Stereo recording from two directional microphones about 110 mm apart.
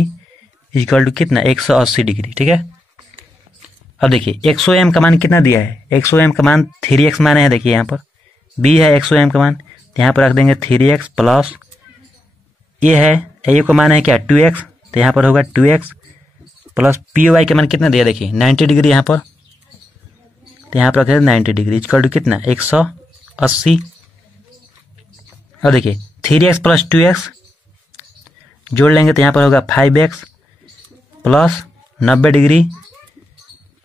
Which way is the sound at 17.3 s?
Centre (ahead or behind).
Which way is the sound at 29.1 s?
10° left (ahead or behind).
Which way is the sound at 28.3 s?
15° left (ahead or behind).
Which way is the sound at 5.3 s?
25° left (ahead or behind).